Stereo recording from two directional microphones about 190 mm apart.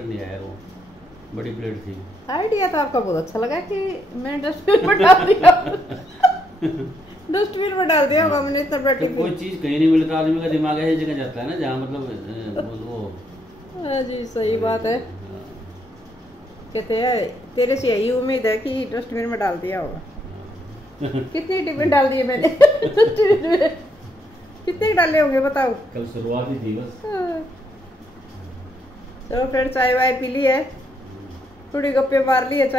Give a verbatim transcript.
नहीं आया, वो बड़ी प्लेट थी। आइडिया तो आपका बहुत अच्छा लगा कि मैं डस्टबिन में डाल दिया डस्टबिन में डाल दिया होगा मैंने इतना बड़ी। तो कोई चीज कहीं नहीं मिलता, आदमी का दिमाग ऐसी जगह जाता है ना जहाँ मतलब वो। जी सही बात है, कहते हैं तेरे से यही उम्मीद है कि डस्टबिन में डाल दिया होगा। कितने टिफिन डाल दिए मैंने कितने डाले होंगे बताओ? कल शुरुआत ही थी बस। चलो फ्रेंड्स, चाय वाय पी ली है, थोड़ी गप्पे मार ली है।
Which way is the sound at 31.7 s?
15° left (ahead or behind).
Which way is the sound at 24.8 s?
10° left (ahead or behind).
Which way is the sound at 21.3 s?
15° left (ahead or behind).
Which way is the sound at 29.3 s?
15° left (ahead or behind).